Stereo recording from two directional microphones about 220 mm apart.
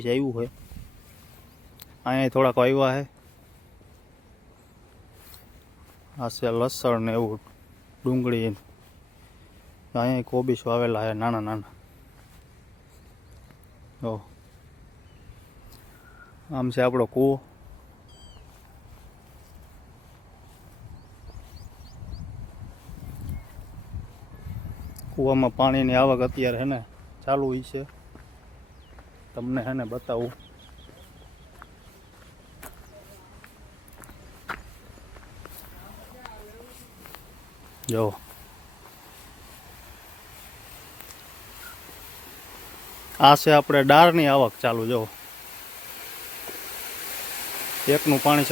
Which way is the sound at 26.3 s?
35° right (ahead or behind).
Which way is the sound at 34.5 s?
Centre (ahead or behind).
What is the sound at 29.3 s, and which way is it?
Speech, 15° right (ahead or behind).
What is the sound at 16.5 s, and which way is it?
Speech, 5° left (ahead or behind).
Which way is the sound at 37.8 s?
Centre (ahead or behind).